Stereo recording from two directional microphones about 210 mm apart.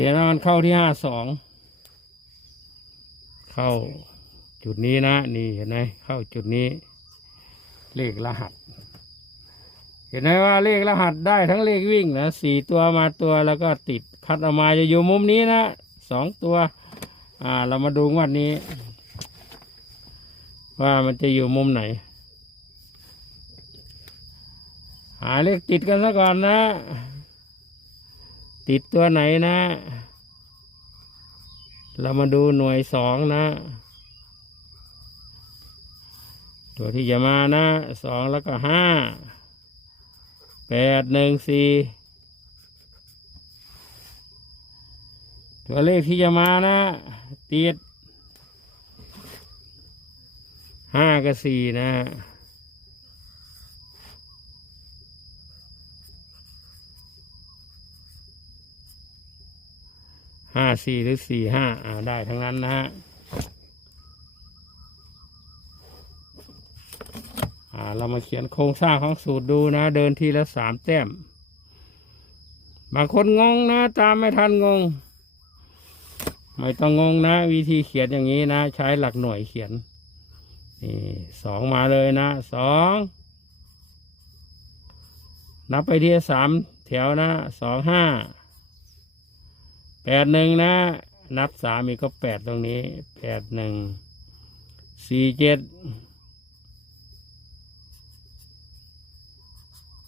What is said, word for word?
เดี๋ยวมันเข้าที่ห้าสองเข้าจุดนี้นะนี่เห็นไหมเข้าจุดนี้เลขรหัสเห็นไหมว่าเลขรหัสได้ทั้งเลขวิ่งนะสี่ตัวมาตัวแล้วก็ติดคัดออกมาจะอยู่มุมนี้นะสองตัวอ่าเรามาดูงวดนี้ว่ามันจะอยู่มุมไหนหาเลขติดกันซะก่อนนะติดตัวไหนนะเรามาดูหน่วยสองนะตัวที่จะมานะสองแล้วก็ห้าแปดหนึ่งสี่ตัวเลขที่จะมานะติดห้ากับสี่นะห้าสี่หรือสี่ห้าอ่าได้ทั้งนั้นนะฮะอ่าเรามาเขียนโครงสร้างของสูตรดูนะเดินทีละสามแต้มบางคนงงนะตามไม่ทันงงไม่ต้องงงนะวิธีเขียนอย่างนี้นะใช้หลักหน่วยเขียนนี่สองมาเลยนะสองนับไปทีละสามแถวนะสองห้าแปดหนึ่งนะนับสามอีกก็แปดตรงนี้แปดหนึ่งสี่เจ็ด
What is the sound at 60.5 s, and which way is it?
Speech, 40° left (ahead or behind).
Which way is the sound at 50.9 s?
40° left (ahead or behind).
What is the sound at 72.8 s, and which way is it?
Speech, 40° left (ahead or behind).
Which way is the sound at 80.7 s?
30° left (ahead or behind).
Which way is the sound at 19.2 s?
30° left (ahead or behind).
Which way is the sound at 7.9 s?
15° left (ahead or behind).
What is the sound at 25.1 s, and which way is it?
Speech, 25° left (ahead or behind).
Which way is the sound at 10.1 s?
15° left (ahead or behind).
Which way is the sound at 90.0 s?
30° left (ahead or behind).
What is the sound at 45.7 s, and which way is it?
Speech, 30° left (ahead or behind).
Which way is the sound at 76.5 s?
25° left (ahead or behind).